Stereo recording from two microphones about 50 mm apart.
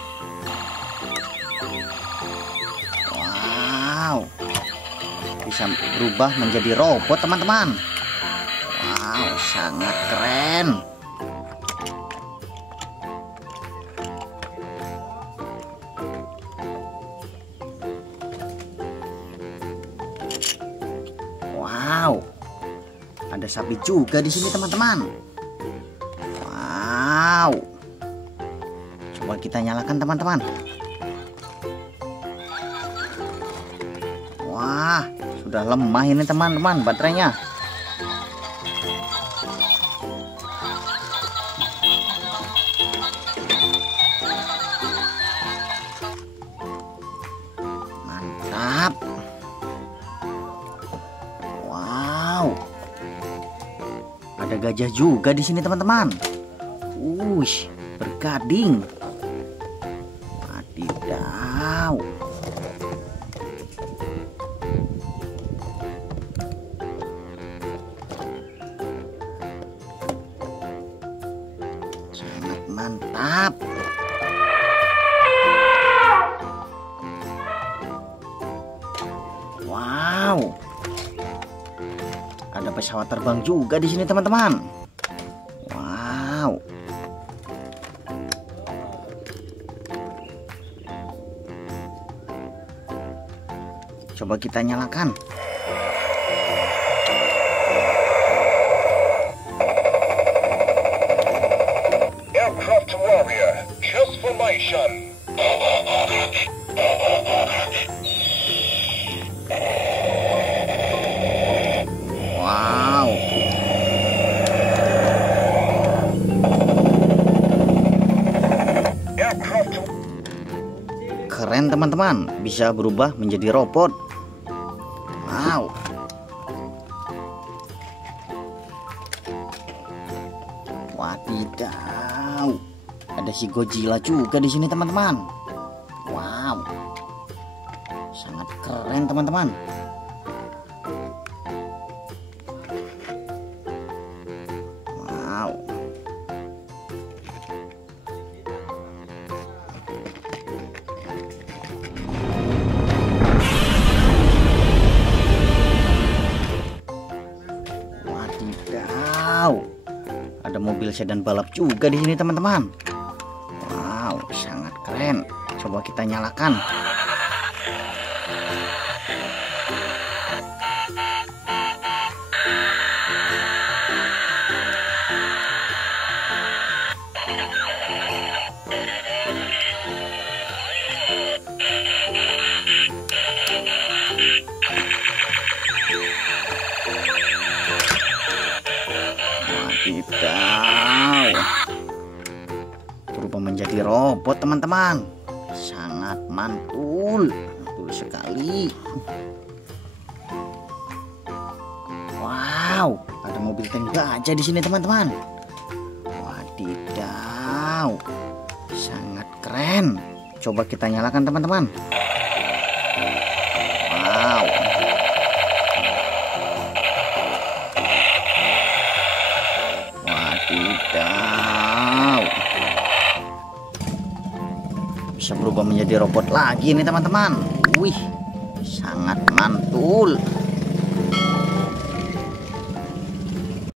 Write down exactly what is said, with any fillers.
Wow, bisa berubah menjadi robot teman-teman. Wow, sangat keren. Wow, ada sapi juga di sini teman-teman. Wow, coba kita nyalakan teman-teman. Wah, sudah lemah ini teman-teman baterainya. Mantap. Wow, ada gajah juga di sini teman-teman. Wush, bergading. Wadidaw. Sangat mantap. Wow, ada pesawat terbang juga di sini teman-teman. Wow. Coba kita nyalakan. Aircraft warrior, transformation. Wow. Aircraft. Keren teman-teman, bisa berubah menjadi robot. Wow. Wadidaw. Ada si Godzilla juga di sini teman-teman. Wow. Sangat keren teman-teman. Wow. Wow, ada mobil sedan balap juga di sini teman-teman. Wow, sangat keren. Coba kita nyalakan. Wadidaw, berubah menjadi robot teman-teman. Sangat mantul, mantul sekali. Wow, ada mobil tank gajah di sini teman-teman. Wadidaw, sangat keren. Coba kita nyalakan teman-teman. Wow. Wadidaw, bisa berubah menjadi robot lagi nih teman-teman. Wih, sangat mantul.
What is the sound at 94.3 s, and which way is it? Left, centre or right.
Speech, left.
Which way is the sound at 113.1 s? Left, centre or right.
Left.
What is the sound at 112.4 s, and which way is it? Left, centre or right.
Music, centre.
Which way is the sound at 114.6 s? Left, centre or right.
Centre.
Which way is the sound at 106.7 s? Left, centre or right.
Left.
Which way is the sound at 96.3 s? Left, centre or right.
Centre.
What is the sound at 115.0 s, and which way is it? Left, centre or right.
Vehicle, left.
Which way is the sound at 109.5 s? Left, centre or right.
Left.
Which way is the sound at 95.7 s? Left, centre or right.
Left.